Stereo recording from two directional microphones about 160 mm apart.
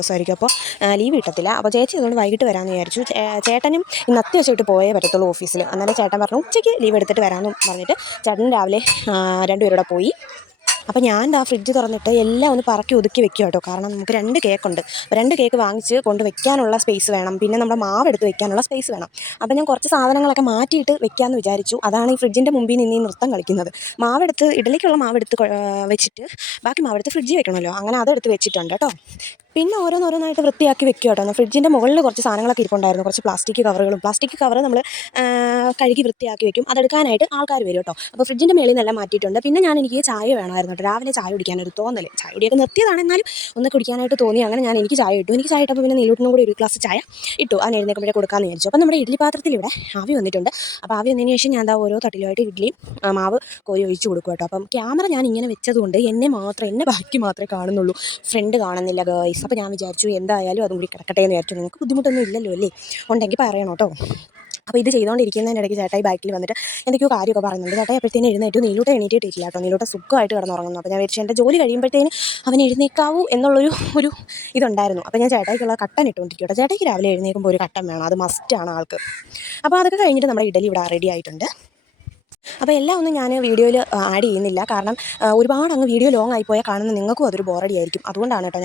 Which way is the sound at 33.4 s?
15° left (ahead or behind).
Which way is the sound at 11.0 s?
40° left (ahead or behind).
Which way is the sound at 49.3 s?
15° left (ahead or behind).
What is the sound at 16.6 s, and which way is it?
A woman's voice, 10° left (ahead or behind).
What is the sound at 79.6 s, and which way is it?
A woman's voice, 10° left (ahead or behind).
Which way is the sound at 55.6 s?
50° left (ahead or behind).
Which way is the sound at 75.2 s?
15° left (ahead or behind).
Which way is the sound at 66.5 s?
10° left (ahead or behind).